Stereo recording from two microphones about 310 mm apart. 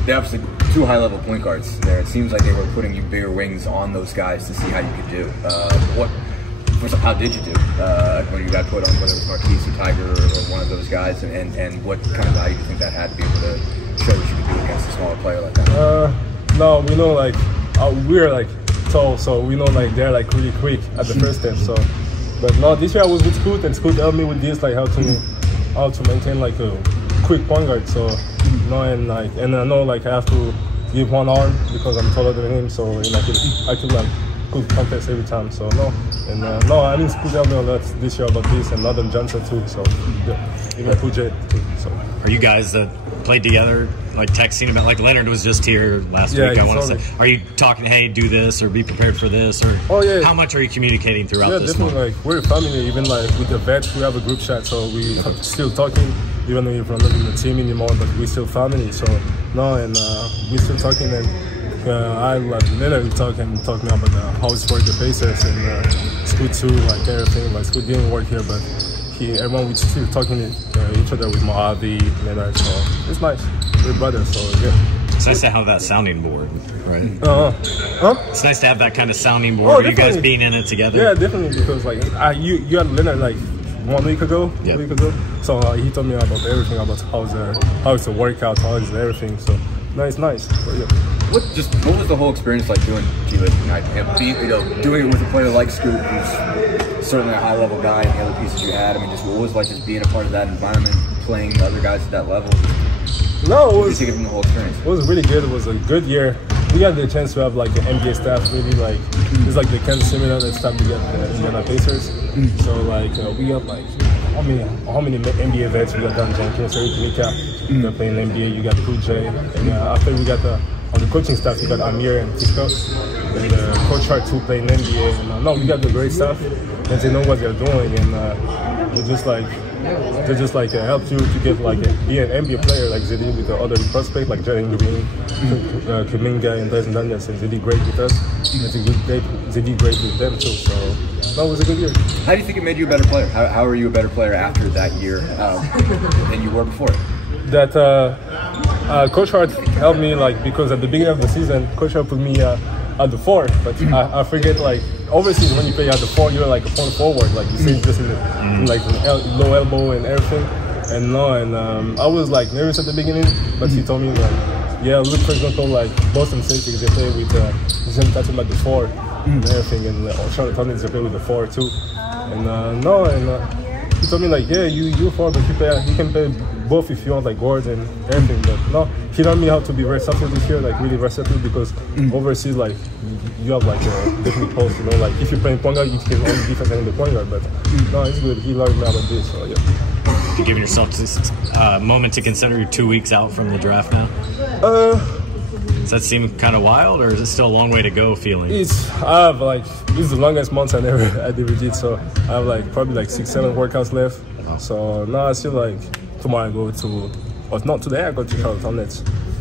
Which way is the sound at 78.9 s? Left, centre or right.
Right.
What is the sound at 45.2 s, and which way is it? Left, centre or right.
Speech, right.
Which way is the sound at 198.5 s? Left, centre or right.
Centre.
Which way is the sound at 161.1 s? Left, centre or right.
Centre.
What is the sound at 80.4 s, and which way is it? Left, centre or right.
Speech, right.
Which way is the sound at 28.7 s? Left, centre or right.
Centre.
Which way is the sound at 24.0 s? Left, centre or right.
Centre.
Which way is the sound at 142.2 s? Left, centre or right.
Right.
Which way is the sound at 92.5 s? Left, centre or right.
Right.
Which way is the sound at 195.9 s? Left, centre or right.
Right.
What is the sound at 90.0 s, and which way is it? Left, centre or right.
A man's voice, centre.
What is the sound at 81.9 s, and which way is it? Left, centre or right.
A man's voice, centre.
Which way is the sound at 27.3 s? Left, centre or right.
Centre.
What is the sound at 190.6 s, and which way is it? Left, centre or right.
Speech, right.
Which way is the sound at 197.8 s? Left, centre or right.
Right.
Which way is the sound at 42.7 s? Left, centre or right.
Right.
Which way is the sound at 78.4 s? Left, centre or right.
Right.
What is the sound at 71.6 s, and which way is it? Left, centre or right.
Speech, centre.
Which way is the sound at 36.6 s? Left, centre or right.
Centre.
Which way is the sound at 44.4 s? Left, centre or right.
Right.